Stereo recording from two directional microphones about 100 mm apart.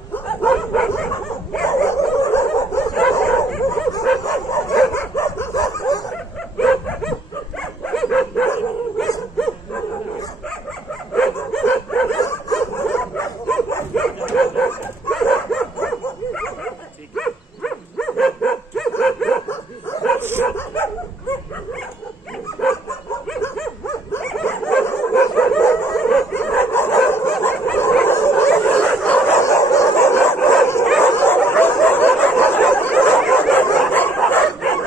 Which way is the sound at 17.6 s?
5° left (ahead or behind).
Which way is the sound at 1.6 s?
30° left (ahead or behind).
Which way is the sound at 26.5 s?
25° left (ahead or behind).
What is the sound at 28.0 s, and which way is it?
Bow-wow, 25° left (ahead or behind).